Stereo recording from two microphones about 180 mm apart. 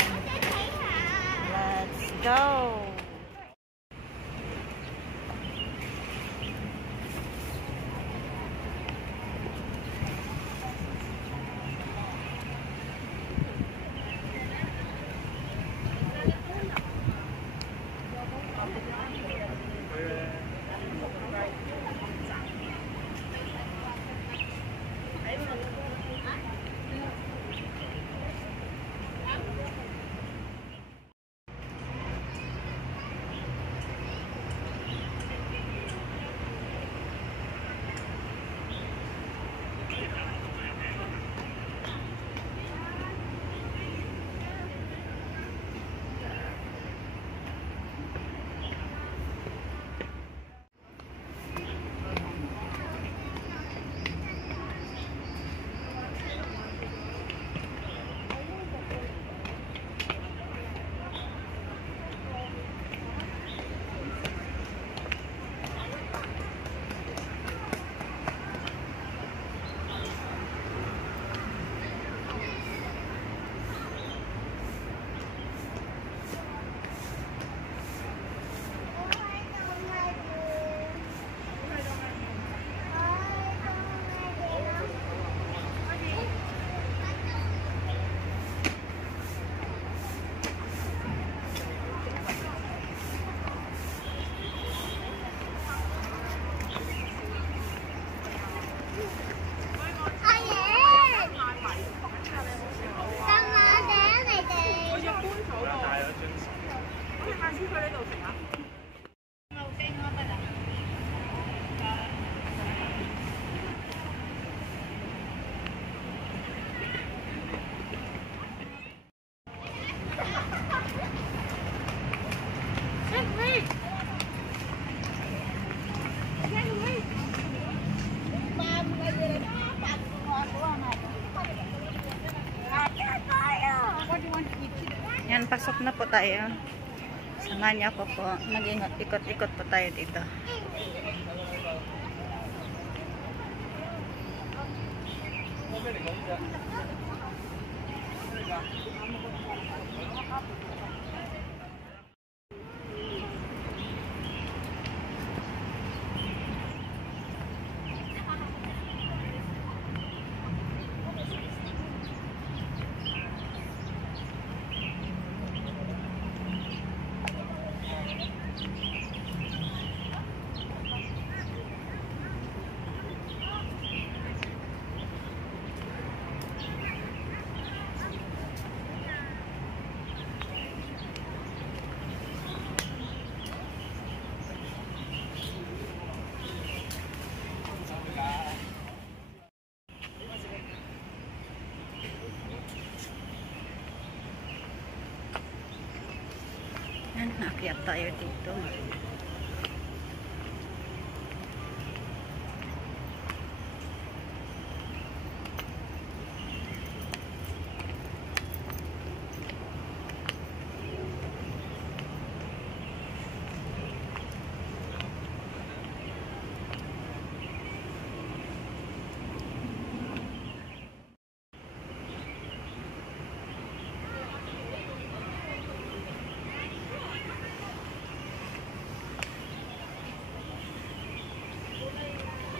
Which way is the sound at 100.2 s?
25° right (ahead or behind).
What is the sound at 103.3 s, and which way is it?
Children playing, 40° right (ahead or behind).